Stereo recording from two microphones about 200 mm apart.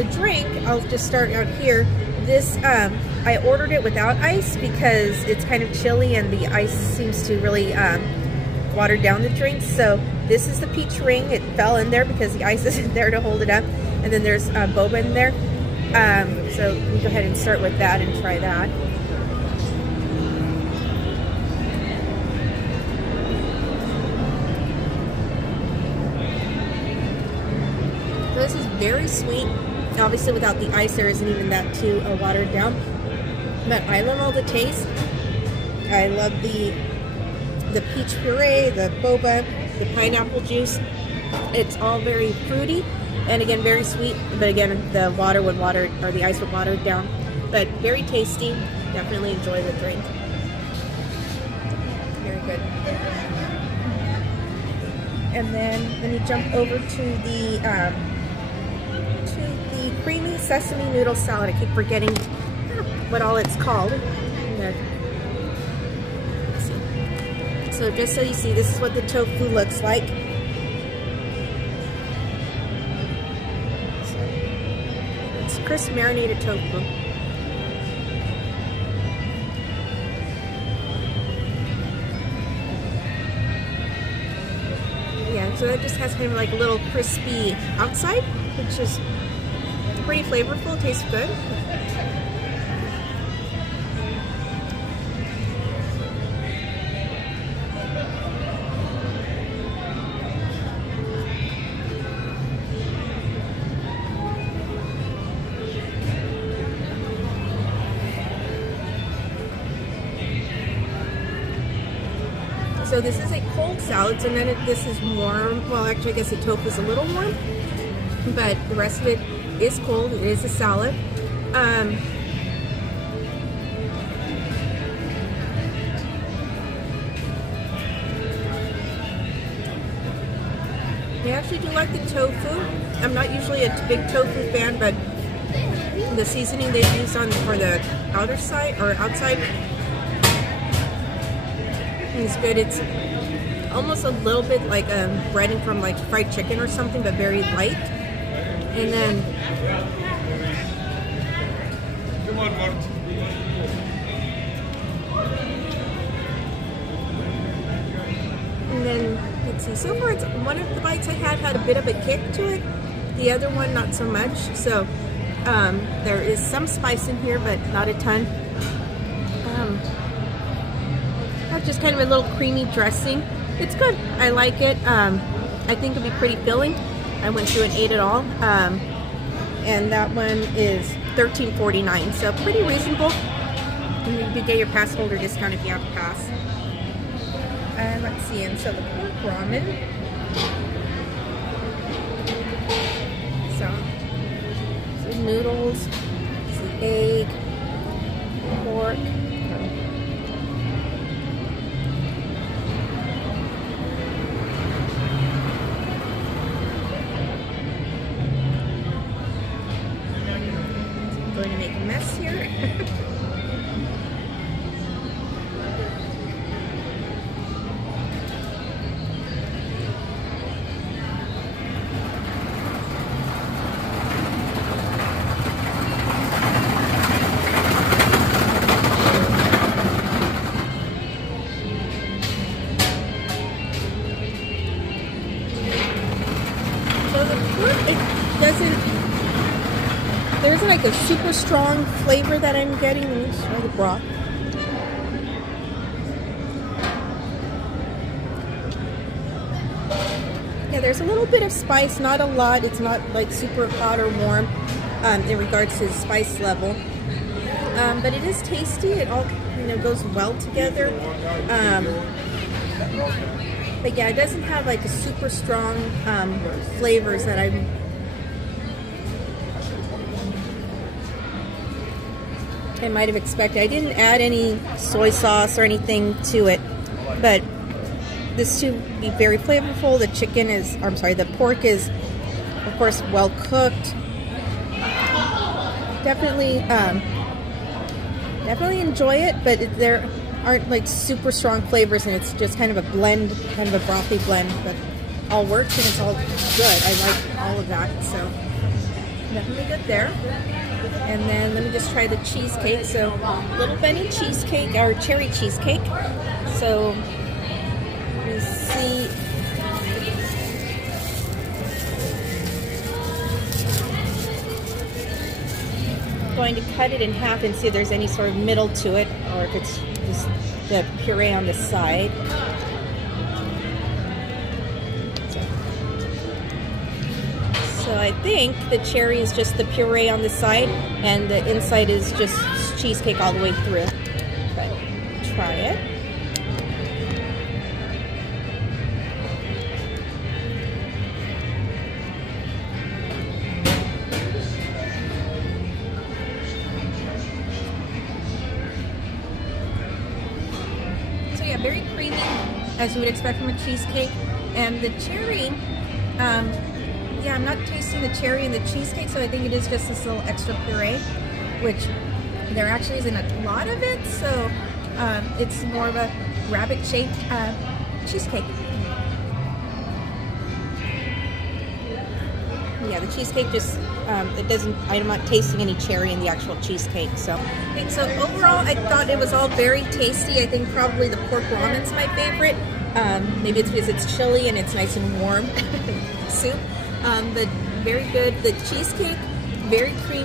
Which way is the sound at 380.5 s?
20° right (ahead or behind).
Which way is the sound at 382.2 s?
60° right (ahead or behind).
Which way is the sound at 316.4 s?
30° right (ahead or behind).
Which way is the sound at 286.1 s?
25° right (ahead or behind).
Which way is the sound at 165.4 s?
20° right (ahead or behind).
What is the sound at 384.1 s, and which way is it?
Speech, 30° right (ahead or behind).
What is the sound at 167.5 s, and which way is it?
Speech, 20° right (ahead or behind).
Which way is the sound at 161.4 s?
20° right (ahead or behind).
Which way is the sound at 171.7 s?
20° right (ahead or behind).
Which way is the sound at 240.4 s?
25° right (ahead or behind).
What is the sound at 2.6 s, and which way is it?
Speech, 10° right (ahead or behind).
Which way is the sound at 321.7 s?
30° right (ahead or behind).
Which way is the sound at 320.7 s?
30° right (ahead or behind).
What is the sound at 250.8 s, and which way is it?
A woman's voice, 25° right (ahead or behind).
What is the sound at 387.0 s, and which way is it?
Speech, 20° right (ahead or behind).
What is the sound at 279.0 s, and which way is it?
A woman's voice, 30° right (ahead or behind).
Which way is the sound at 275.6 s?
30° right (ahead or behind).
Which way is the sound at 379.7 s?
50° right (ahead or behind).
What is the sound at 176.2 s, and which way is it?
Speech, 20° right (ahead or behind).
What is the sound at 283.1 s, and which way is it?
A woman's voice, 25° right (ahead or behind).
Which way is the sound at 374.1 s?
30° right (ahead or behind).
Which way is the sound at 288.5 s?
25° right (ahead or behind).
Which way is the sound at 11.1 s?
10° right (ahead or behind).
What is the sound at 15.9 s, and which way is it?
Speech, 5° right (ahead or behind).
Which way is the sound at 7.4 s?
5° right (ahead or behind).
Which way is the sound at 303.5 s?
35° right (ahead or behind).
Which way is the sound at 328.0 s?
30° right (ahead or behind).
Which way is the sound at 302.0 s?
25° right (ahead or behind).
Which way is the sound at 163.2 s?
20° right (ahead or behind).